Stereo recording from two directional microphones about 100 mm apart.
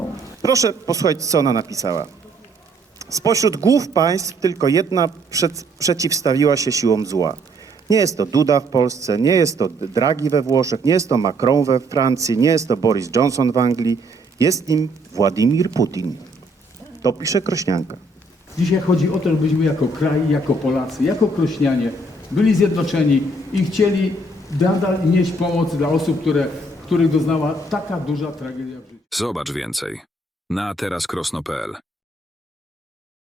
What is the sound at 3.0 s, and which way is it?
Speech, 35° right (ahead or behind).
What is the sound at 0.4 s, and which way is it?
A man's voice, 35° right (ahead or behind).